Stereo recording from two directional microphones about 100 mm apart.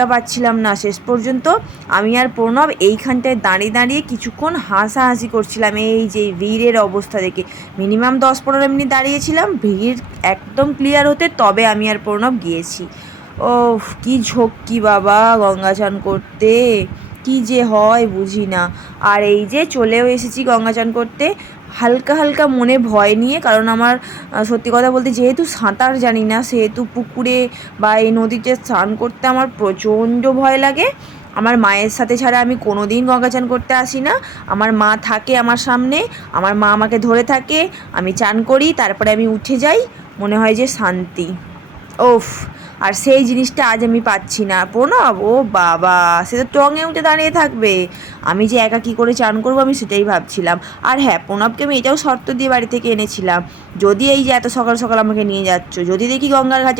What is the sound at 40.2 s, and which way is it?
A woman's voice, 25° right (ahead or behind).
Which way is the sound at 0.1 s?
30° right (ahead or behind).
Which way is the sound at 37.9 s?
40° right (ahead or behind).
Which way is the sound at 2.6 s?
25° right (ahead or behind).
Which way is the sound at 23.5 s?
25° right (ahead or behind).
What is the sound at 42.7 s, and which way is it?
A woman's voice, 35° right (ahead or behind).